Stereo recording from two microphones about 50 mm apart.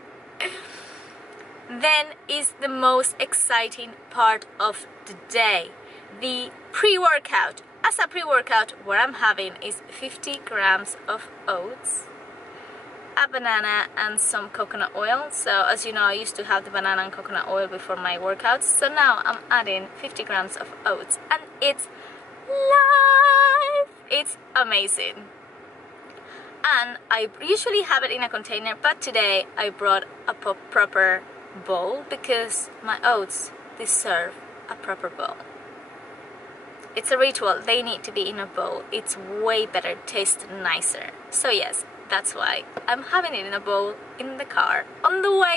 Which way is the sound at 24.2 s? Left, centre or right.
Left.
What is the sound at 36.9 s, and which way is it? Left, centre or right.
Speech, left.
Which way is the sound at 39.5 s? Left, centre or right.
Left.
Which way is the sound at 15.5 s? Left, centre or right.
Left.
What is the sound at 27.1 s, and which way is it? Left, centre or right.
A woman's voice, left.